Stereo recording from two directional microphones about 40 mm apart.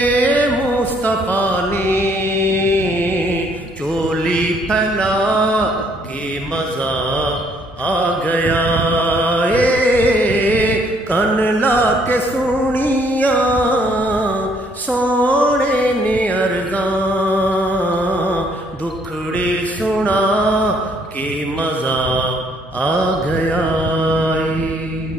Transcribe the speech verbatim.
मुस्तफा ने चोली फैला के मजा आ गया, कन ला के सुनिया सोने ने अर्दा दुखड़े सुना के मजा आ गया।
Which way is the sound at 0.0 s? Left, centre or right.
Left.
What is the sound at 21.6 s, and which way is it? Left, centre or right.
Mantra, left.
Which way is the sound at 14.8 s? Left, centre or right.
Left.